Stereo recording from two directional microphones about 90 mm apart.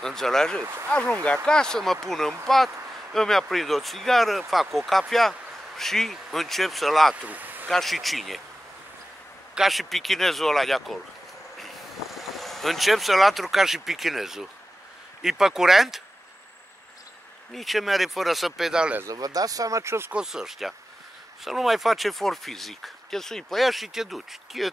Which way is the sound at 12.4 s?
Centre (ahead or behind).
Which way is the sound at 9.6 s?
Centre (ahead or behind).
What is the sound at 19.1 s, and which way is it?
Speech, 45° right (ahead or behind).